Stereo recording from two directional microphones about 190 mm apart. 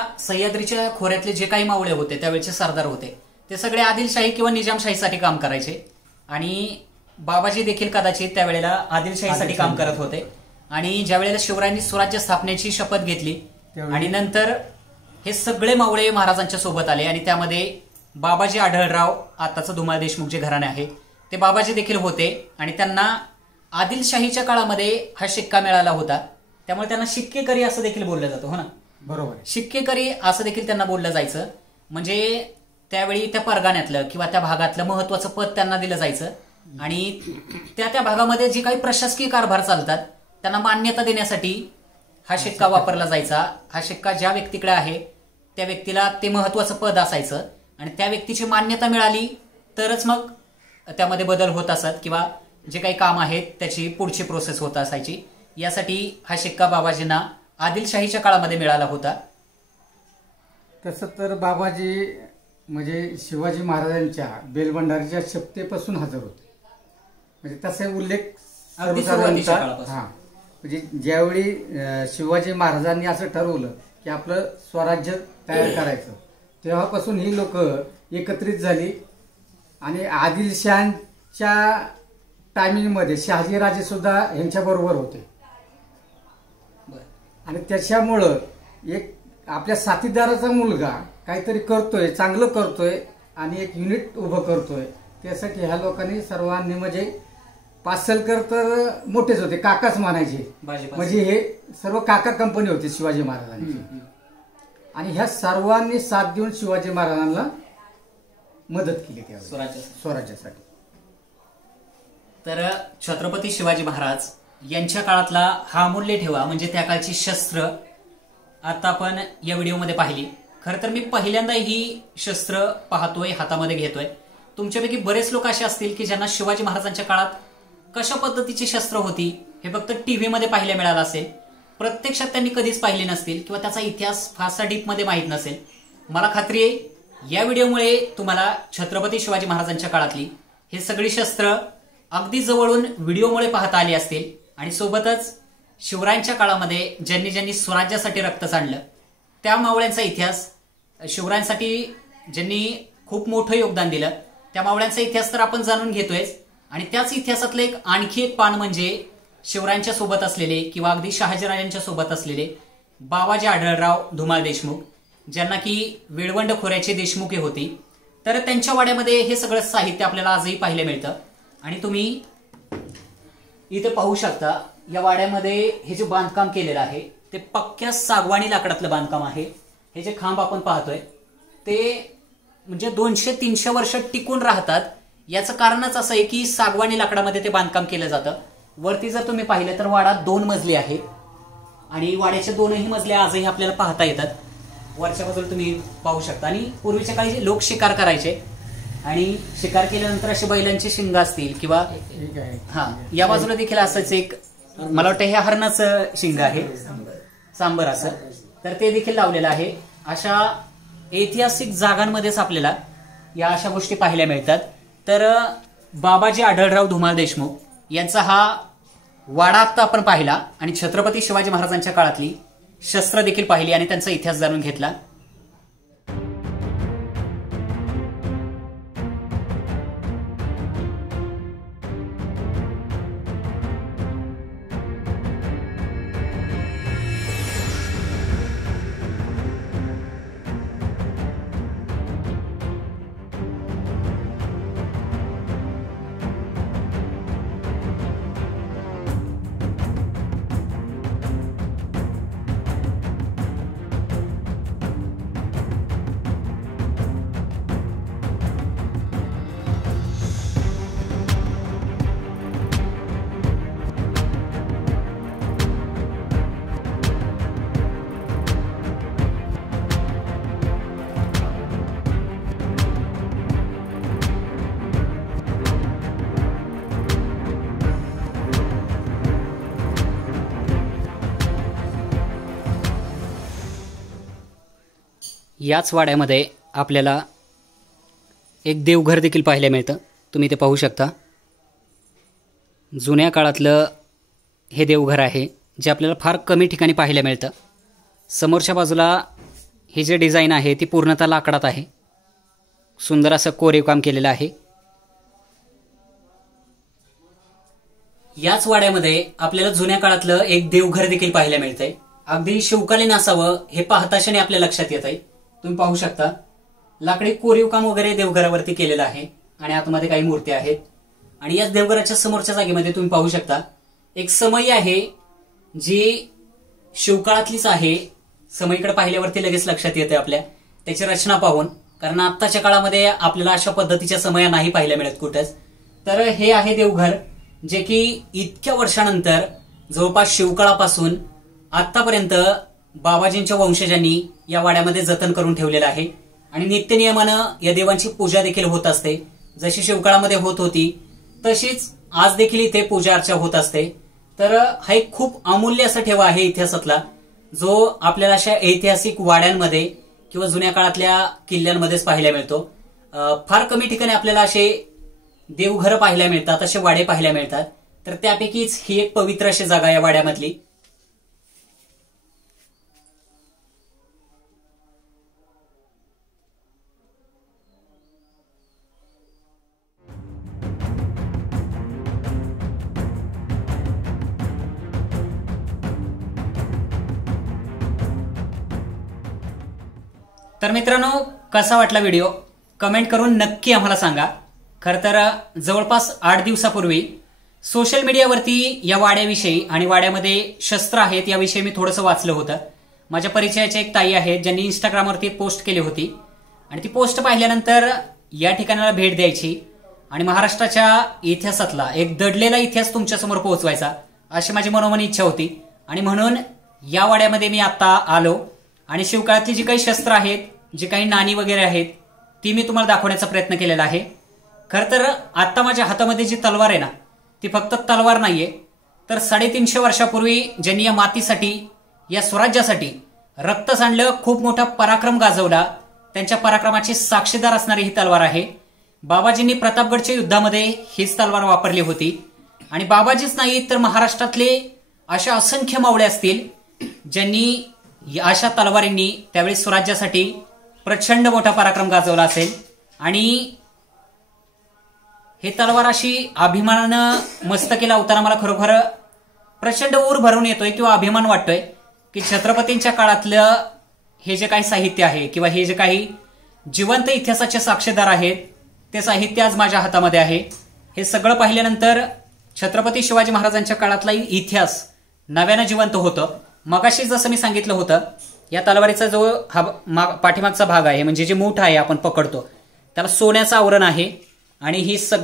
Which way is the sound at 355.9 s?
15° right (ahead or behind).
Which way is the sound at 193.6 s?
15° right (ahead or behind).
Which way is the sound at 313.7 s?
15° right (ahead or behind).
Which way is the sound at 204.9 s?
Centre (ahead or behind).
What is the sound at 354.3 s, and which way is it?
Speech, centre (ahead or behind).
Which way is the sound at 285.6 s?
5° right (ahead or behind).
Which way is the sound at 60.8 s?
15° right (ahead or behind).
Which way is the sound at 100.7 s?
15° right (ahead or behind).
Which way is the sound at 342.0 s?
Centre (ahead or behind).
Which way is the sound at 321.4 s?
15° right (ahead or behind).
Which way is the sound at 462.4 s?
Centre (ahead or behind).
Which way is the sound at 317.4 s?
Centre (ahead or behind).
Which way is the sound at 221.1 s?
15° right (ahead or behind).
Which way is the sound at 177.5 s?
15° right (ahead or behind).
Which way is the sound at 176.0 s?
Centre (ahead or behind).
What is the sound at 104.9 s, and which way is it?
Speech, centre (ahead or behind).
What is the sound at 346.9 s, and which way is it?
Speech, 15° right (ahead or behind).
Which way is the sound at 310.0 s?
15° right (ahead or behind).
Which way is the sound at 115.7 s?
Centre (ahead or behind).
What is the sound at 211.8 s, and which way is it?
Speech, centre (ahead or behind).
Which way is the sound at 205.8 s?
15° right (ahead or behind).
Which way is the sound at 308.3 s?
10° right (ahead or behind).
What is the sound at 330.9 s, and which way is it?
Speech, centre (ahead or behind).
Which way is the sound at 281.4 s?
Centre (ahead or behind).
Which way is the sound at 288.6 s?
Centre (ahead or behind).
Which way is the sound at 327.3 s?
Centre (ahead or behind).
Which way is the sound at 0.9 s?
Centre (ahead or behind).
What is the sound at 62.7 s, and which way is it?
Speech, centre (ahead or behind).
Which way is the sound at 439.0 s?
5° right (ahead or behind).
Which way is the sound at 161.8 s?
Centre (ahead or behind).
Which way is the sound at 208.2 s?
15° right (ahead or behind).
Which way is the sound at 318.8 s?
Centre (ahead or behind).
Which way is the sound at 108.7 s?
Centre (ahead or behind).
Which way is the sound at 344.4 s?
15° right (ahead or behind).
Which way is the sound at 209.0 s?
15° right (ahead or behind).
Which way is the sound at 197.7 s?
Centre (ahead or behind).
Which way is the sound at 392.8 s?
Centre (ahead or behind).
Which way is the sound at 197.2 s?
15° right (ahead or behind).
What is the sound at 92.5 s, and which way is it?
Speech, centre (ahead or behind).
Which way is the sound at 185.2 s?
Centre (ahead or behind).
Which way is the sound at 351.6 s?
Centre (ahead or behind).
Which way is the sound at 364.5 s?
15° right (ahead or behind).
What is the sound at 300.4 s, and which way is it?
Speech, centre (ahead or behind).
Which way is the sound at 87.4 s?
Centre (ahead or behind).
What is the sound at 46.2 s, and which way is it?
Speech, 5° left (ahead or behind).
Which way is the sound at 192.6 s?
35° right (ahead or behind).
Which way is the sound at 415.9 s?
Centre (ahead or behind).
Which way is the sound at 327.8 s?
15° left (ahead or behind).